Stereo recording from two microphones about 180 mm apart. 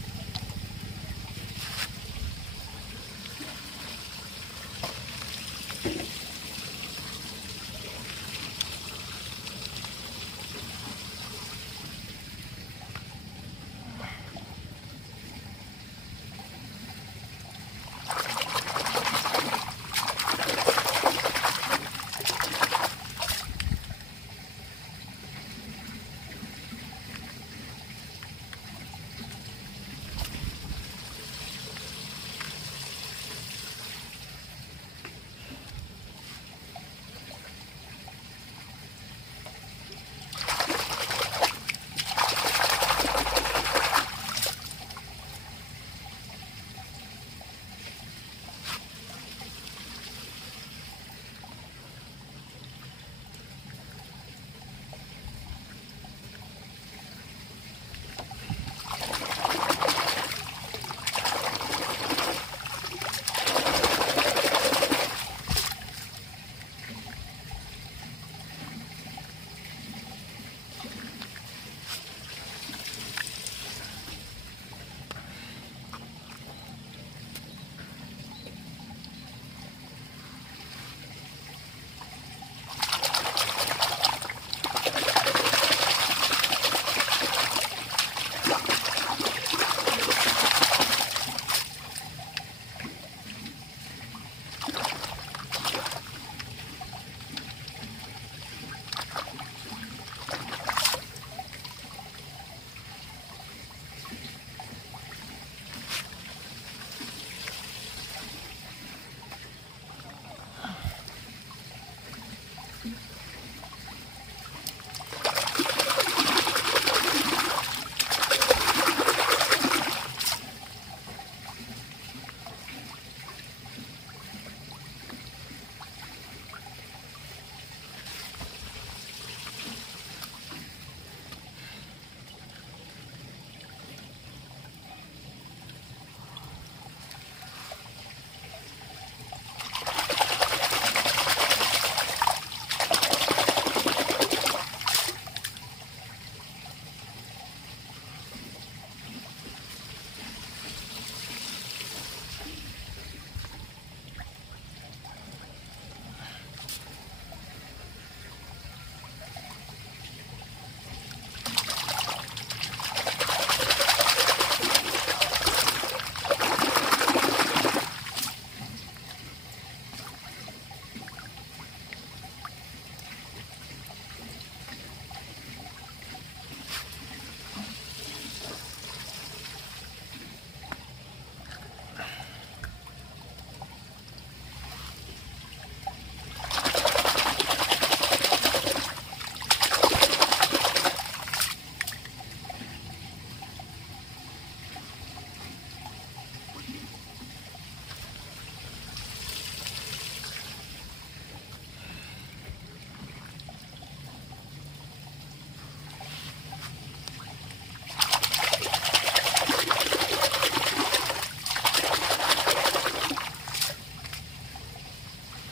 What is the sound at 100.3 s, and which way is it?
Boat, 5° left (ahead or behind).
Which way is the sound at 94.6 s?
Centre (ahead or behind).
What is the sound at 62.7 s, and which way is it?
Trickle, 20° left (ahead or behind).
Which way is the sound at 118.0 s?
Centre (ahead or behind).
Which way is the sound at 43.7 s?
5° left (ahead or behind).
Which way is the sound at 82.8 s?
Centre (ahead or behind).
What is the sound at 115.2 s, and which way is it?
Trickle, centre (ahead or behind).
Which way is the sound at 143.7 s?
5° left (ahead or behind).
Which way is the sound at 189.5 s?
Centre (ahead or behind).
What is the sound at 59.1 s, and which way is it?
Trickle, 5° left (ahead or behind).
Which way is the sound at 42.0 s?
5° left (ahead or behind).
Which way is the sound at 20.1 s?
10° left (ahead or behind).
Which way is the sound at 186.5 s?
Centre (ahead or behind).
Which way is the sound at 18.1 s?
5° left (ahead or behind).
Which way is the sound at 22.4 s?
Centre (ahead or behind).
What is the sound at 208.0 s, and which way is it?
Sewing machine, centre (ahead or behind).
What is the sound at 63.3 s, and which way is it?
Sewing machine, 5° left (ahead or behind).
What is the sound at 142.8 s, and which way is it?
Sewing machine, centre (ahead or behind).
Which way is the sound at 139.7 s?
Centre (ahead or behind).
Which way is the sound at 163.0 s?
Centre (ahead or behind).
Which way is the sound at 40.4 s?
Centre (ahead or behind).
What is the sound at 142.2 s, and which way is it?
Trickle, 5° left (ahead or behind).